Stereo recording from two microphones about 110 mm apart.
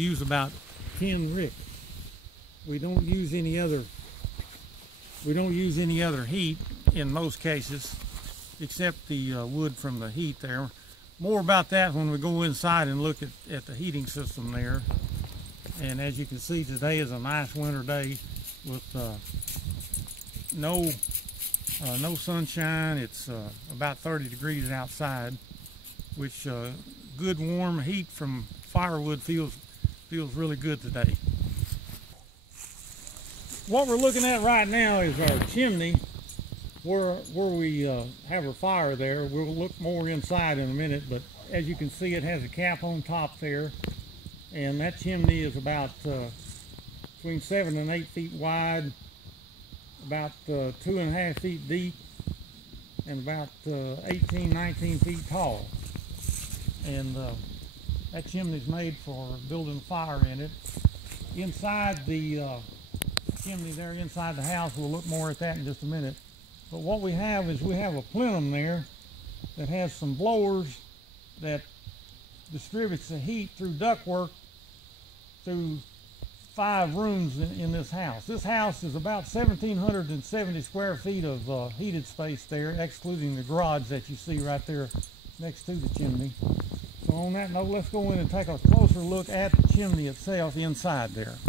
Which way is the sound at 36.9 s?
90° left.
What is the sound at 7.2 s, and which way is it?
Speech, 25° right (ahead or behind).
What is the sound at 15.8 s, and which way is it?
Speech, 25° left (ahead or behind).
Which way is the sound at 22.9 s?
25° right (ahead or behind).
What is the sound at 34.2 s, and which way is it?
Speech, 65° left (ahead or behind).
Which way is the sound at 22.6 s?
25° right (ahead or behind).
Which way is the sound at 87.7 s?
90° left.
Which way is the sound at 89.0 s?
45° left (ahead or behind).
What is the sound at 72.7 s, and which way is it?
Speech, 45° left (ahead or behind).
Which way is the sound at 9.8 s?
25° right (ahead or behind).